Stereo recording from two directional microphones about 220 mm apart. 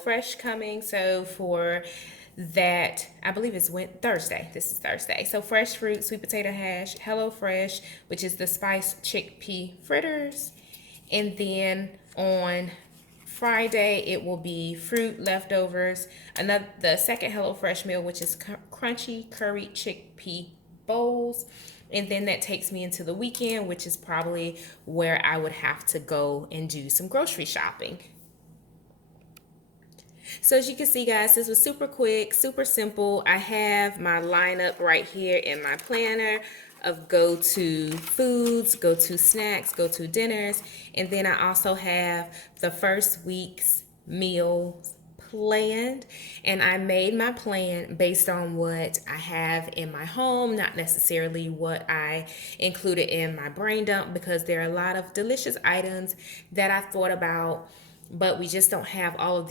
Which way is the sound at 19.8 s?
50° left (ahead or behind).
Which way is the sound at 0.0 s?
50° left (ahead or behind).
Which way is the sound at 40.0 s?
50° left (ahead or behind).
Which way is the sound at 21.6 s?
50° left (ahead or behind).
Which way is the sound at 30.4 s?
45° left (ahead or behind).